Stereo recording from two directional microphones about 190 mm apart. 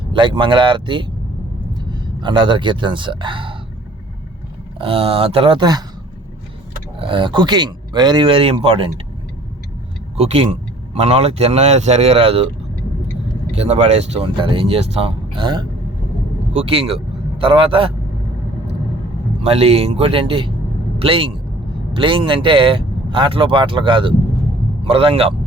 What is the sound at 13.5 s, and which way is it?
Speech, 30° right (ahead or behind).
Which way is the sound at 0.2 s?
25° right (ahead or behind).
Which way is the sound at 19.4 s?
30° right (ahead or behind).